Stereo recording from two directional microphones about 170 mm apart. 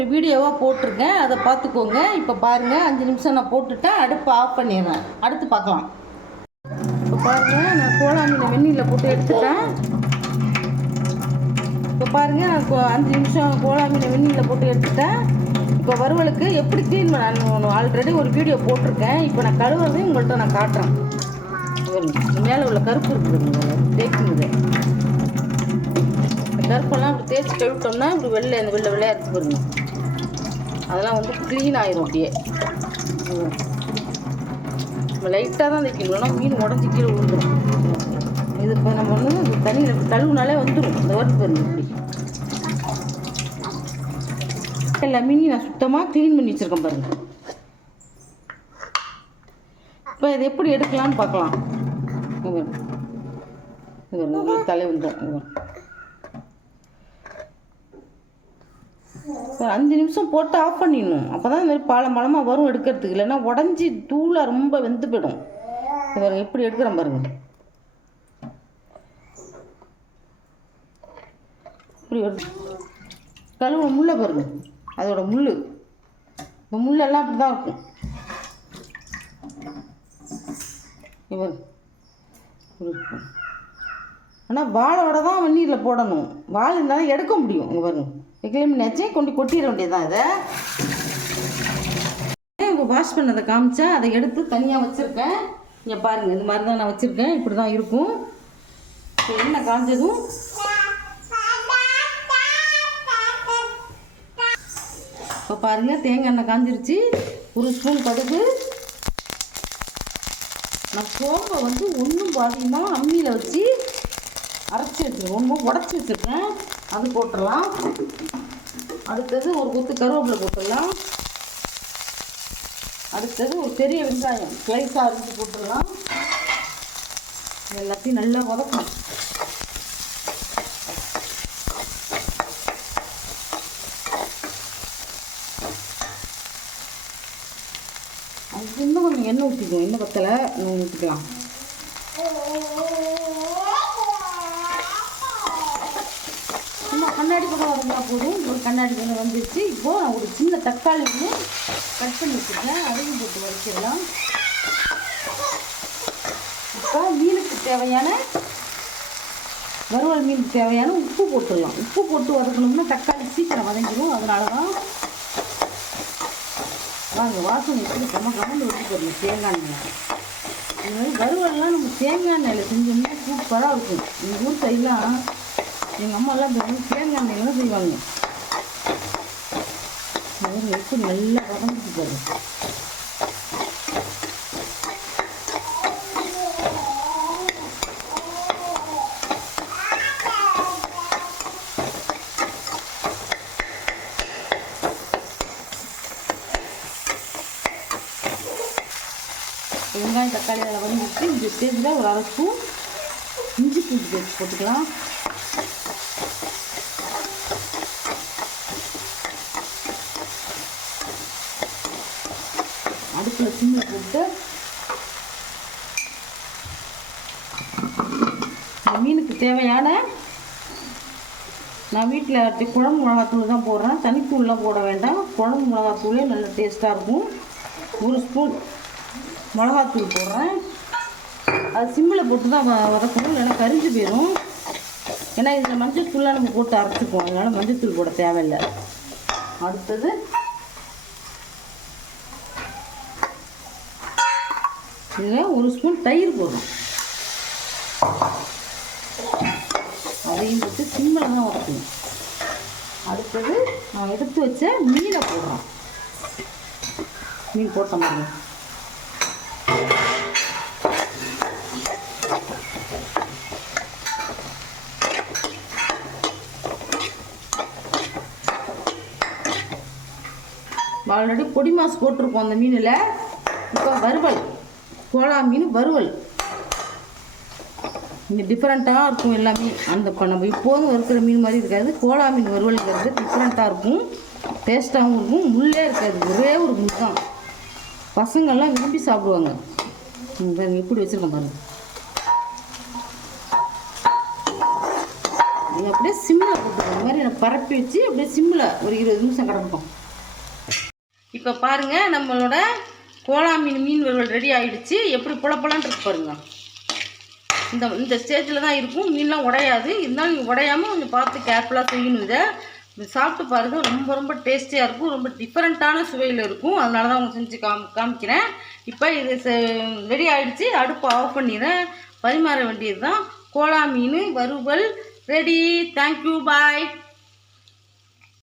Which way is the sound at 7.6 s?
20° right (ahead or behind).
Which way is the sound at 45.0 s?
10° left (ahead or behind).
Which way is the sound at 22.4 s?
5° right (ahead or behind).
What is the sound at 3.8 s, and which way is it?
A woman's voice, 45° right (ahead or behind).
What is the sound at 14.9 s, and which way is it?
Speech, 15° right (ahead or behind).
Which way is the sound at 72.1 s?
Centre (ahead or behind).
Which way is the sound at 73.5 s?
20° left (ahead or behind).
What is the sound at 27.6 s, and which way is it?
A woman's voice, centre (ahead or behind).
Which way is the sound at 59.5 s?
5° left (ahead or behind).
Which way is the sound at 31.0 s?
5° right (ahead or behind).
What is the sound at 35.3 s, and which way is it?
A woman's voice, 5° right (ahead or behind).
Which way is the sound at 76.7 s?
20° left (ahead or behind).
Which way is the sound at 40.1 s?
10° left (ahead or behind).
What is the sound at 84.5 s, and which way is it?
A woman's voice, 20° left (ahead or behind).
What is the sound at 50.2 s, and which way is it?
A woman's voice, centre (ahead or behind).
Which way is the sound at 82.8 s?
15° left (ahead or behind).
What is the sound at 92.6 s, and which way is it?
A woman's voice, 55° right (ahead or behind).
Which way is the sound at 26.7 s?
5° right (ahead or behind).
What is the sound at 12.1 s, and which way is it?
Speech, 15° right (ahead or behind).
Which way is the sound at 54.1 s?
5° right (ahead or behind).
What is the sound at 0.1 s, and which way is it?
A woman's voice, 30° right (ahead or behind).